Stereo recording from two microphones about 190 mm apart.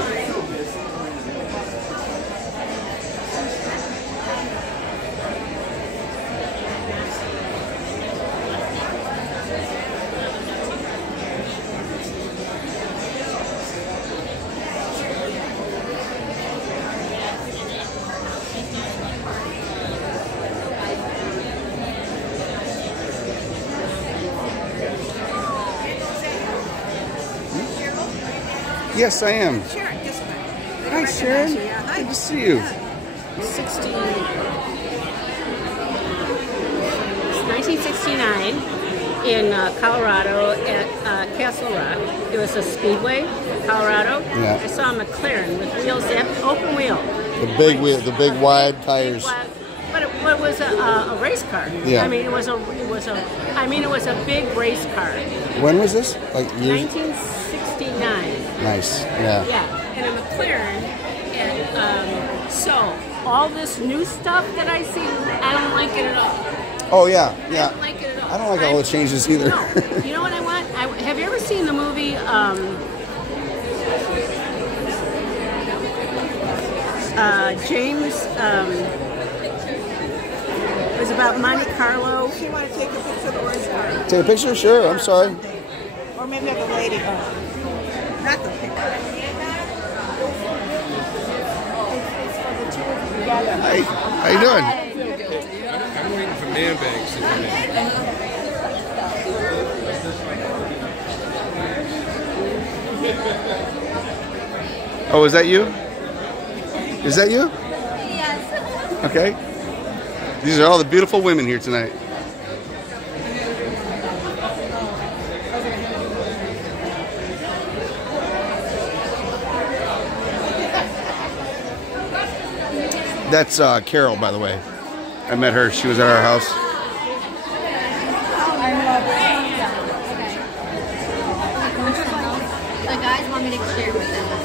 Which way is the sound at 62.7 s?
45° left (ahead or behind).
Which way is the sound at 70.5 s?
Centre (ahead or behind).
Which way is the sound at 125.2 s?
10° left (ahead or behind).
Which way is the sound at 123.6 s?
30° left (ahead or behind).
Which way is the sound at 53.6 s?
5° right (ahead or behind).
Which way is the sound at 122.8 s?
15° left (ahead or behind).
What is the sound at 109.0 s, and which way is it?
Speech, 10° left (ahead or behind).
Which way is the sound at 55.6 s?
30° left (ahead or behind).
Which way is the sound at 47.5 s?
25° left (ahead or behind).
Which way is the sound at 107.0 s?
20° left (ahead or behind).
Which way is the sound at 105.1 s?
5° left (ahead or behind).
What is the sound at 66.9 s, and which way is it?
Speech, 20° left (ahead or behind).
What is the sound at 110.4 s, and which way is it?
Speech, 5° left (ahead or behind).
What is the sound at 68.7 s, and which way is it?
Speech, 30° left (ahead or behind).